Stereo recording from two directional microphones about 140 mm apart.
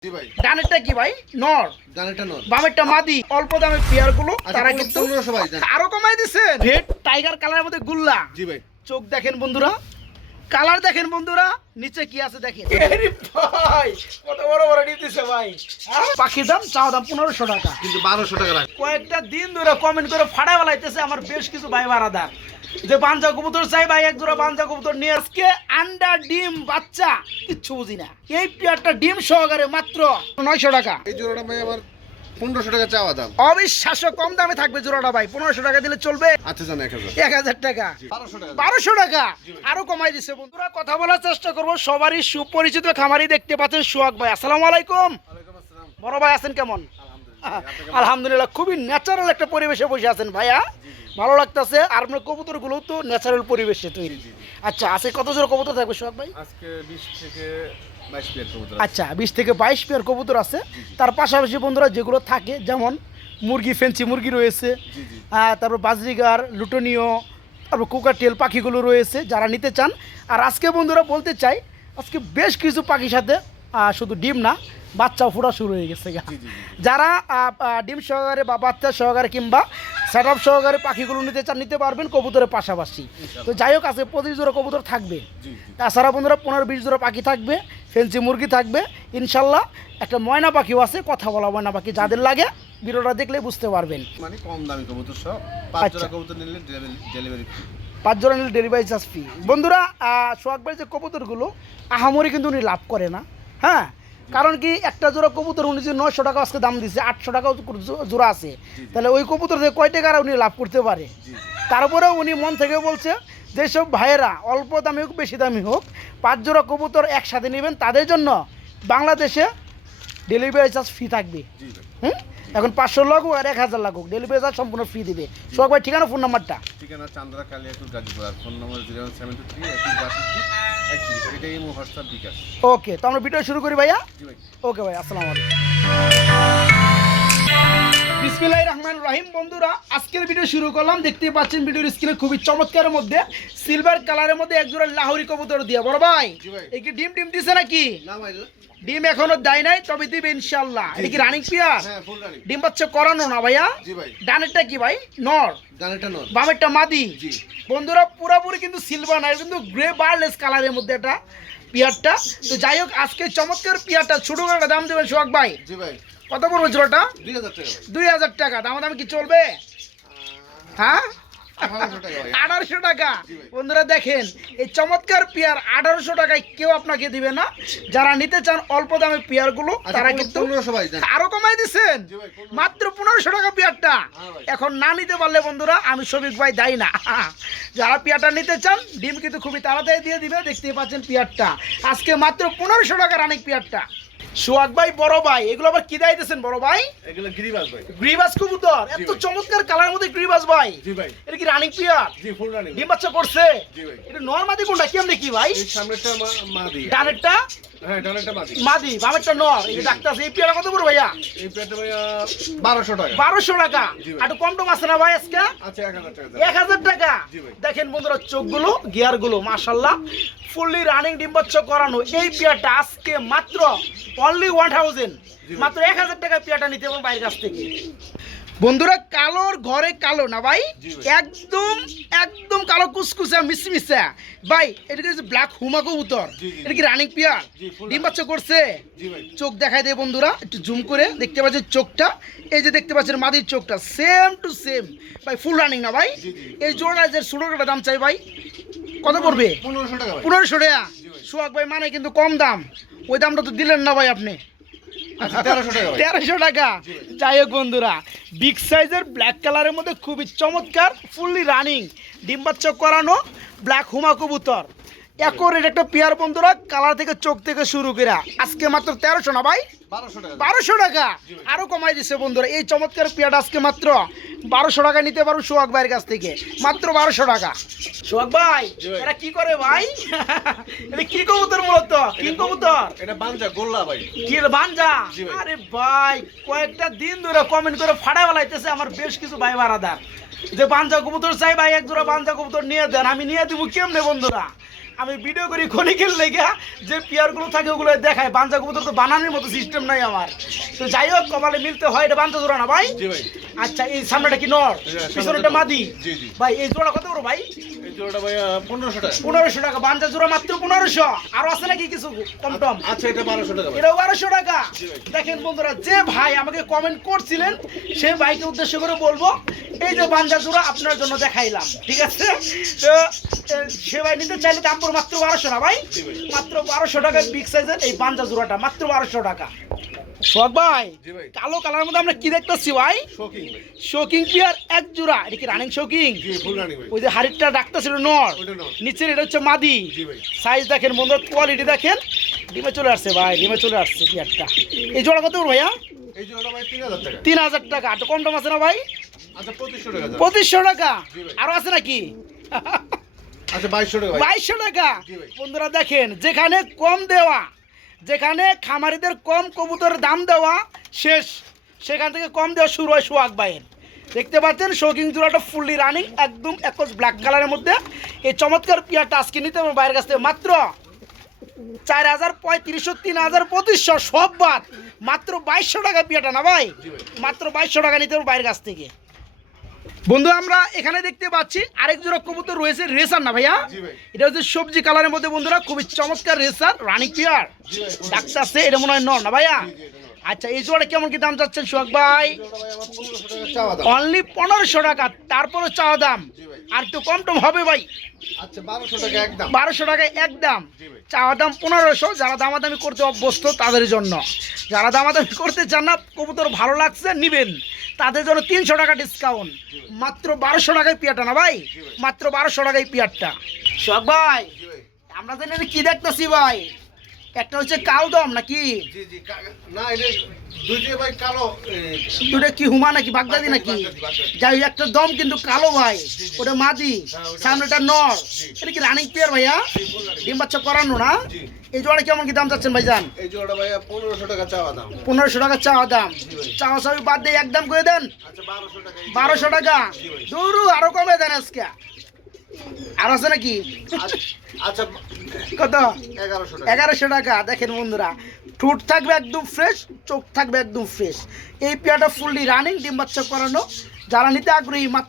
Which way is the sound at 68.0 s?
10° right (ahead or behind).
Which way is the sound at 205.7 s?
60° left (ahead or behind).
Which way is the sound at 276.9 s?
5° right (ahead or behind).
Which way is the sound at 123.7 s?
15° left (ahead or behind).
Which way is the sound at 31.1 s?
20° right (ahead or behind).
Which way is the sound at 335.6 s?
35° right (ahead or behind).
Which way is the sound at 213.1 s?
20° left (ahead or behind).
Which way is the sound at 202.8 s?
Centre (ahead or behind).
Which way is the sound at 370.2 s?
35° right (ahead or behind).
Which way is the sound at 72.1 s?
15° right (ahead or behind).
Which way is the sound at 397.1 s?
10° left (ahead or behind).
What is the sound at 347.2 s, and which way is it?
Speech, 25° right (ahead or behind).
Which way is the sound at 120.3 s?
5° right (ahead or behind).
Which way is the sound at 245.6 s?
Centre (ahead or behind).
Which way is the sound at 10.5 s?
5° left (ahead or behind).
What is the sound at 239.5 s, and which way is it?
Speech, 5° right (ahead or behind).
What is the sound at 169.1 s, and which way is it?
Speech, 5° right (ahead or behind).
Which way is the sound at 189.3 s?
25° left (ahead or behind).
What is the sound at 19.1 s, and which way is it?
Speech, 5° left (ahead or behind).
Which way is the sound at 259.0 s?
25° right (ahead or behind).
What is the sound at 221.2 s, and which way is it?
Speech, 25° left (ahead or behind).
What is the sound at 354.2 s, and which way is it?
Speech, 45° right (ahead or behind).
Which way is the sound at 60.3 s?
10° right (ahead or behind).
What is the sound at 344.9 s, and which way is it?
Speech, 45° right (ahead or behind).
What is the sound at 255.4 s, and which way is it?
Speech, 5° left (ahead or behind).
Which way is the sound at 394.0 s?
Centre (ahead or behind).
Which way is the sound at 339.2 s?
10° right (ahead or behind).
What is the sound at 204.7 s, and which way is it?
Speech, 25° left (ahead or behind).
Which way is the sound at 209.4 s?
25° left (ahead or behind).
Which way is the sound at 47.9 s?
5° right (ahead or behind).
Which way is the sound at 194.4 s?
Centre (ahead or behind).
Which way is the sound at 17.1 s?
10° right (ahead or behind).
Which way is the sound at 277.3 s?
10° left (ahead or behind).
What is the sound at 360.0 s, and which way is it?
Speech, 35° right (ahead or behind).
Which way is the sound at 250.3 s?
10° right (ahead or behind).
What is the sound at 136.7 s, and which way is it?
Music, centre (ahead or behind).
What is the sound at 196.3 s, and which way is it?
Speech, 20° left (ahead or behind).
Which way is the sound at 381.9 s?
35° right (ahead or behind).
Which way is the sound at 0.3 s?
5° right (ahead or behind).